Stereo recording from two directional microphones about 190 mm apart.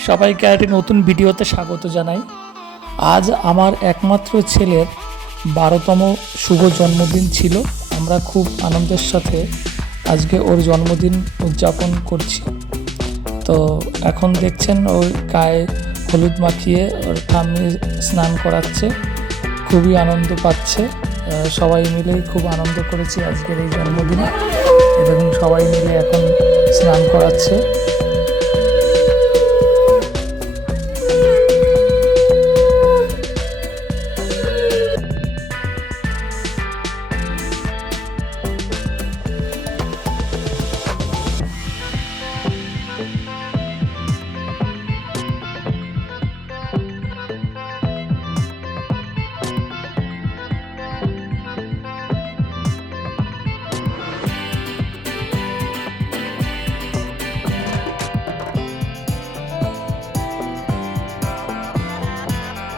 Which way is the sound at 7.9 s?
25° right (ahead or behind).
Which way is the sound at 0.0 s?
35° right (ahead or behind).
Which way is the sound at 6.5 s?
25° right (ahead or behind).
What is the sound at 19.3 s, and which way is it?
Music, centre (ahead or behind).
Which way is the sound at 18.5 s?
25° right (ahead or behind).